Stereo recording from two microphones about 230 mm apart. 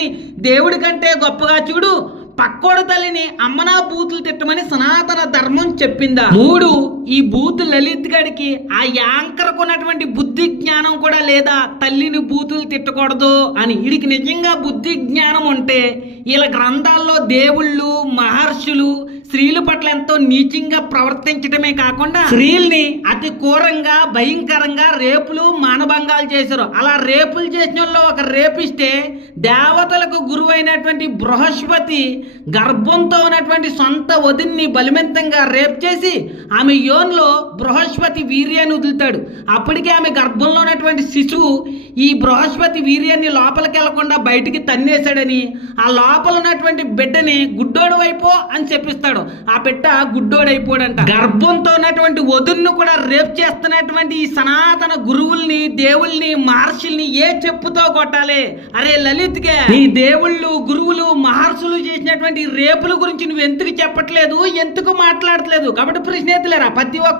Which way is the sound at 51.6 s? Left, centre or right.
Right.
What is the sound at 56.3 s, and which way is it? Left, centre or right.
A man's voice, right.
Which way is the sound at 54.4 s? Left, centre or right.
Right.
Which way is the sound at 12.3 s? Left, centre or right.
Right.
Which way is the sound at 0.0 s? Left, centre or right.
Centre.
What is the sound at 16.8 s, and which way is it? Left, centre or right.
Speech, right.